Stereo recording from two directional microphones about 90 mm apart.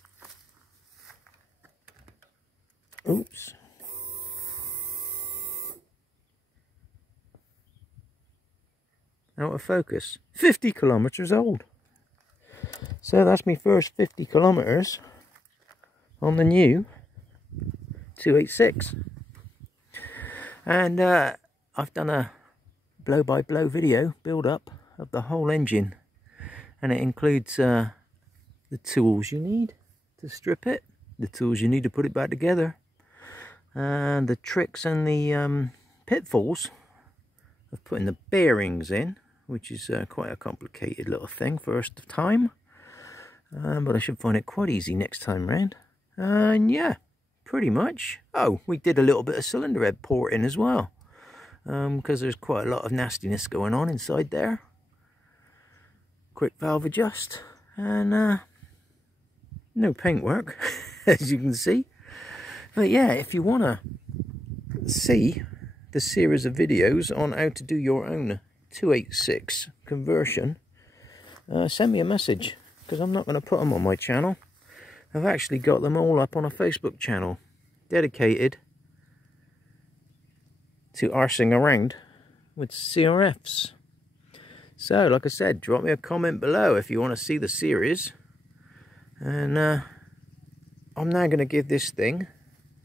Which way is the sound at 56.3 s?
5° left (ahead or behind).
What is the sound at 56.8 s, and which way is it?
Speech, 20° left (ahead or behind).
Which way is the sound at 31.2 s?
Centre (ahead or behind).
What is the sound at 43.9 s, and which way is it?
Speech, 10° left (ahead or behind).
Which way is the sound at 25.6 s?
10° right (ahead or behind).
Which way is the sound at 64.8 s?
Centre (ahead or behind).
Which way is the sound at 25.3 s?
5° left (ahead or behind).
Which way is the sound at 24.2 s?
50° left (ahead or behind).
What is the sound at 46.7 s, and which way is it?
Speech, 5° left (ahead or behind).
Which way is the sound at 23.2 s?
35° left (ahead or behind).